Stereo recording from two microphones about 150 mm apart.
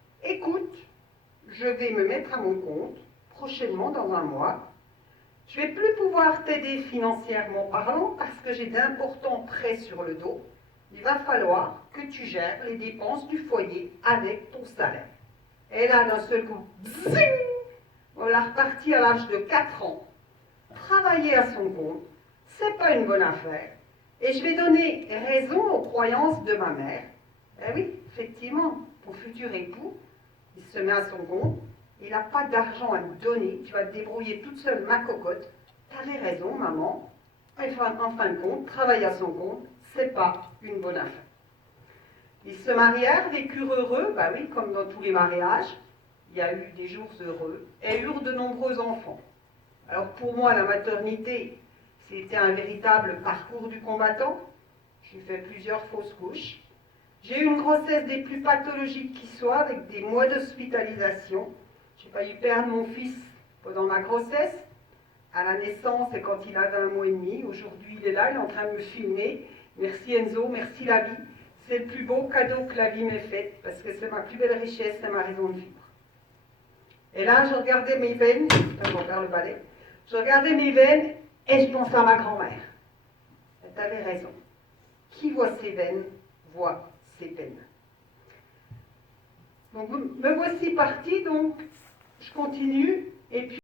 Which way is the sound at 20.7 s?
30° left (ahead or behind).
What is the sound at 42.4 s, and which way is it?
Speech, 25° left (ahead or behind).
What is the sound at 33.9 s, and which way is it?
Speech, 25° left (ahead or behind).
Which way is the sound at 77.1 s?
30° left (ahead or behind).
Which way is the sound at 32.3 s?
30° left (ahead or behind).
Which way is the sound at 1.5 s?
30° left (ahead or behind).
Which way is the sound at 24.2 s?
25° left (ahead or behind).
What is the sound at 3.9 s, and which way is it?
Speech, 30° left (ahead or behind).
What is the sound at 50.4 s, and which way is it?
A man's voice, 30° left (ahead or behind).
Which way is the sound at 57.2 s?
30° left (ahead or behind).